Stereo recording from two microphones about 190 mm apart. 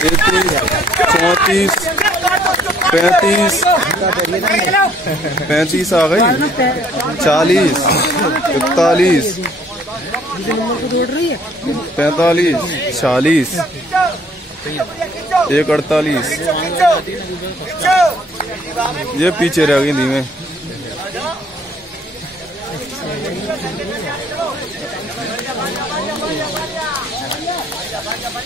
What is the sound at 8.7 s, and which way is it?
Speech, 5° left (ahead or behind).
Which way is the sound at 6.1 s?
70° left (ahead or behind).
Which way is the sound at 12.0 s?
5° left (ahead or behind).